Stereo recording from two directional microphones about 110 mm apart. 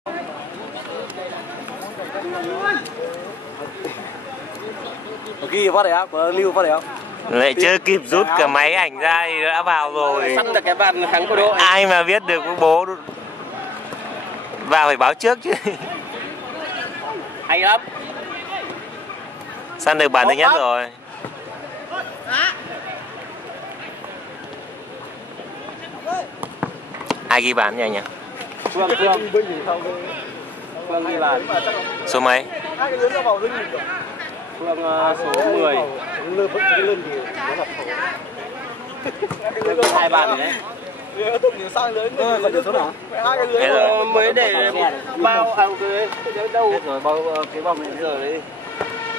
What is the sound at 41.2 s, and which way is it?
Speech, 15° left (ahead or behind).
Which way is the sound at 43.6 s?
15° right (ahead or behind).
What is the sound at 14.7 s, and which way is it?
A man's voice, centre (ahead or behind).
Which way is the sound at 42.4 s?
40° left (ahead or behind).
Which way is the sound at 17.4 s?
20° right (ahead or behind).